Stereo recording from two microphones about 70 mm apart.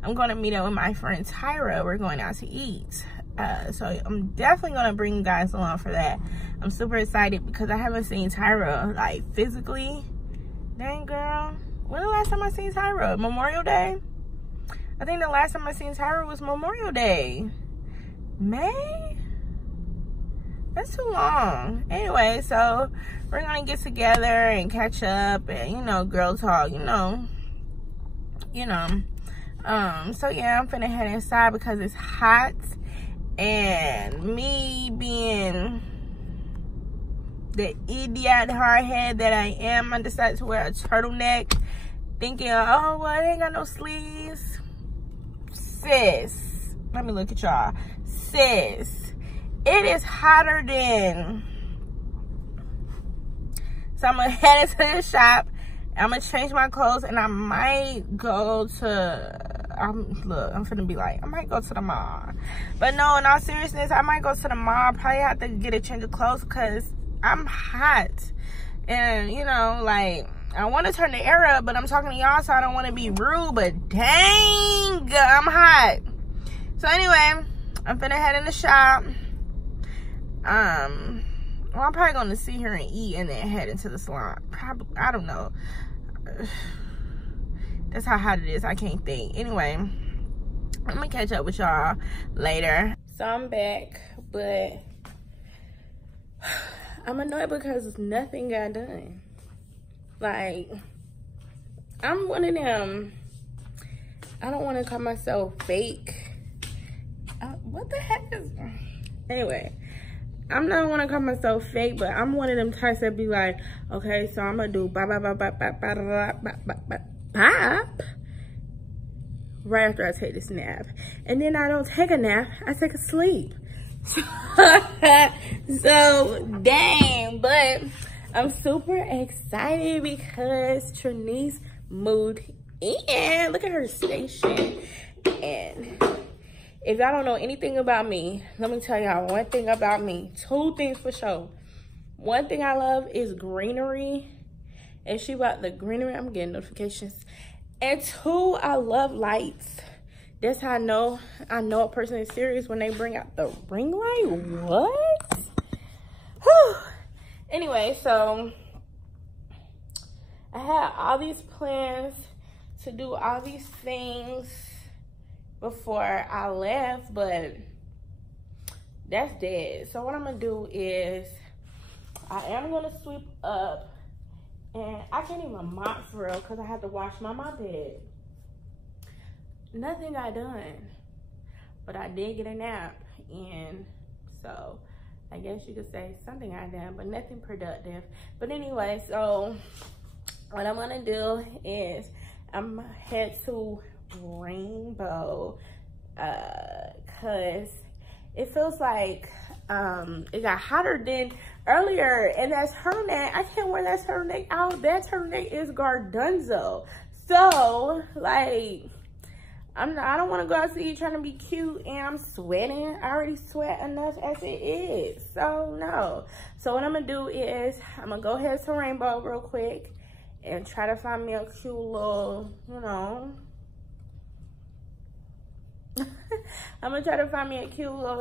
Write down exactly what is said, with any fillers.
I'm going to meet up with my friend Tyra. We're going out to eat. Uh, so I'm definitely going to bring you guys along for that. I'm super excited because I haven't seen Tyra, like, physically. Dang, girl. When the last time I seen Tyra? Memorial Day? I think the last time I seen Tyra was Memorial Day. May? That's too long. Anyway, so we're going to get together and catch up and, you know, girl talk, you know. You know. Um, so, yeah, I'm finna head inside because it's hot. And me being the idiot hardhead that I am, I decided to wear a turtleneck. Thinking, oh, well, it ain't got no sleeves. Sis. Let me look at y'all. Sis. It is hotter than. So I'm going to head into the shop. I'm going to change my clothes. And I might go to. I'm, look, I'm finna be like, I might go to the mall. But no, in all seriousness, I might go to the mall. I probably have to get a change of clothes because I'm hot. And, you know, like, I want to turn the air up, but I'm talking to y'all, so I don't want to be rude. But dang, I'm hot. So anyway, I'm finna head in the shop. Um, well, I'm probably going to sit here and eat and then head into the salon. Probably, I don't know. That's how hot it is. I can't think. Anyway, I'm going to catch up with y'all later. So I'm back, but I'm annoyed because nothing got done. Like, I'm one of them. I don't want to call myself fake. Uh, what the heck is... Anyway, I'm not want to call myself fake, but I'm one of them types that be like, okay, so I'm going to do blah, blah, blah, blah, blah, blah, blah, blah, blah, blah. Pop right after I take this nap, and then I don't take a nap, I take a sleep. So dang, but I'm super excited because Trinice moved in. Look at her station. And if y'all don't know anything about me, let me tell y'all one thing about me. Two things for sure. One thing I love is greenery. And she bought the greenery. I'm getting notifications. And two, I love lights. That's how I know I know a person is serious when they bring out the ring light. What? Whew. Anyway, so I had all these plans to do all these things before I left, but that's dead. So what I'm gonna do is I am gonna sweep up. And I can't even mop for real because I have to wash my mop head. Nothing got done. But I did get a nap. And so I guess you could say something got done, but nothing productive. But anyway, so what I'm going to do is I'm going to head to Rainbow. Because uh, it feels like um, it got hotter than earlier, and that turtleneck, I can't wear that turtleneck out. That turtleneck is Gardunzo. So, like, I'm not, I don't want to go out to eat trying to be cute, and I'm sweating. I already sweat enough as it is. So, no. So, what I'm going to do is, I'm going to go ahead to Rainbow real quick and try to find me a cute little, you know. I'm going to try to find me a cute little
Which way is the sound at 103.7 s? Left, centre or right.
Right.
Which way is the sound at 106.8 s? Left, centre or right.
Centre.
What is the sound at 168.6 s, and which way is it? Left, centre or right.
A woman's voice, centre.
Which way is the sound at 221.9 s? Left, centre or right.
Right.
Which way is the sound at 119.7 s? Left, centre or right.
Right.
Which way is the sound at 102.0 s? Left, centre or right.
Centre.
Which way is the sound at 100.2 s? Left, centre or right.
Centre.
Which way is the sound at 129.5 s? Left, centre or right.
Centre.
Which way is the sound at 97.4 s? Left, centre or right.
Centre.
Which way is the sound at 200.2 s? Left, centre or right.
Centre.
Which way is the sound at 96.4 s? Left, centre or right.
Right.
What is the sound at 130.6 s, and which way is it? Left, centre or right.
A woman's voice, right.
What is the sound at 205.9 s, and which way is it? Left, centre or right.
A woman's voice, right.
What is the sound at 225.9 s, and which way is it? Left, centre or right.
A woman's voice, right.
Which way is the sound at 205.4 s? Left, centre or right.
Right.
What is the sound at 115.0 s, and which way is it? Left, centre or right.
A woman's voice, right.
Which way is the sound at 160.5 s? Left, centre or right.
Right.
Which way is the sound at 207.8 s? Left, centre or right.
Right.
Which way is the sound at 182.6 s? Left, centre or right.
Right.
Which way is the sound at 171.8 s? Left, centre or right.
Right.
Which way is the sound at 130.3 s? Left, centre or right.
Right.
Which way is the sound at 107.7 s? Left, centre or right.
Right.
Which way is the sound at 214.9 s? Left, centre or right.
Right.